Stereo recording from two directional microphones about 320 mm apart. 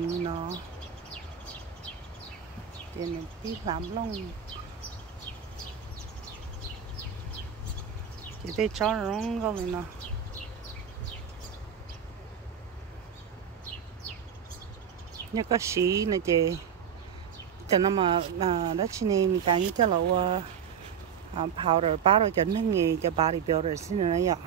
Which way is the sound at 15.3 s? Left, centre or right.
Centre.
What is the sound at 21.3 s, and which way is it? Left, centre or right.
Speech, centre.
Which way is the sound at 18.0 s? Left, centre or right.
Centre.